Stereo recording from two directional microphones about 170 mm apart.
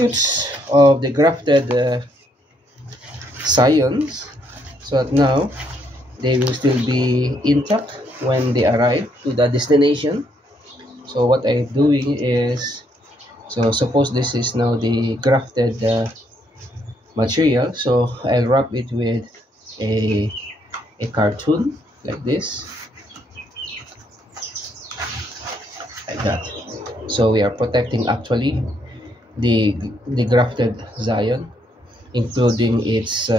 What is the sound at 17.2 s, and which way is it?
Speech, 25° right (ahead or behind).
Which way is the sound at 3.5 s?
25° right (ahead or behind).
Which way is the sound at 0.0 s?
25° right (ahead or behind).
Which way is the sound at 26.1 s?
30° right (ahead or behind).